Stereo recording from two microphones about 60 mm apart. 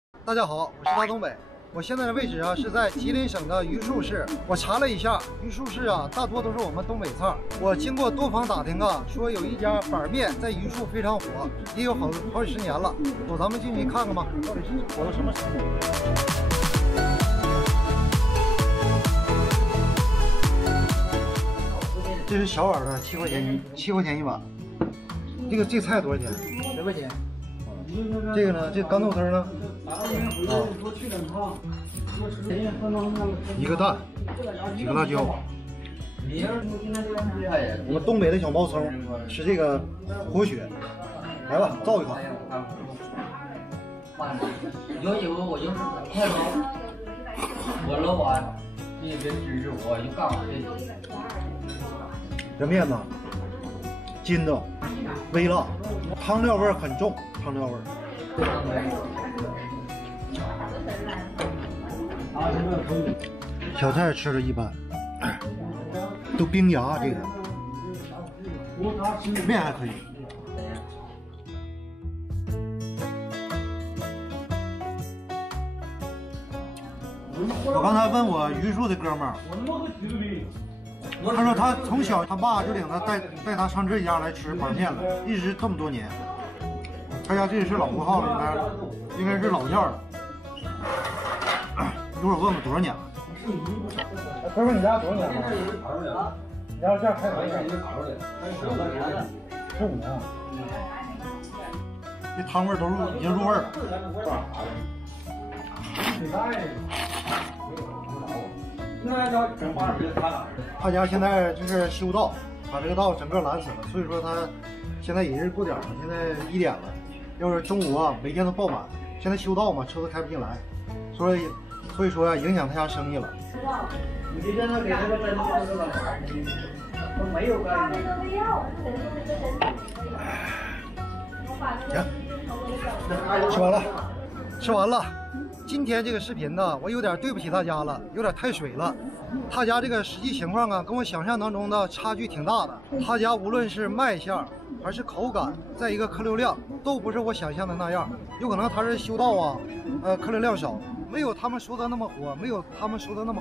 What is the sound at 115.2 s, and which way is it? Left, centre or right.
Speech, centre.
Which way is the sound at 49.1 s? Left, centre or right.
Centre.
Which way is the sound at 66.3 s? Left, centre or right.
Centre.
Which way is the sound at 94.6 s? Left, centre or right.
Centre.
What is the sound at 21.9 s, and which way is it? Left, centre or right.
Speech, centre.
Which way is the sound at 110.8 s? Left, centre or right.
Centre.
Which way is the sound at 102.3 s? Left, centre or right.
Centre.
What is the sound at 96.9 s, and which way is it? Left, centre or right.
Speech, centre.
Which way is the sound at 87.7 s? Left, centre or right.
Centre.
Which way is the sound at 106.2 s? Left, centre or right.
Centre.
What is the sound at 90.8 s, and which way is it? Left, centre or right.
Music, left.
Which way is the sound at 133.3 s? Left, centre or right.
Centre.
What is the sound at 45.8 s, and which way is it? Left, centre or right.
Speech, centre.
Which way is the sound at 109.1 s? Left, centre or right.
Left.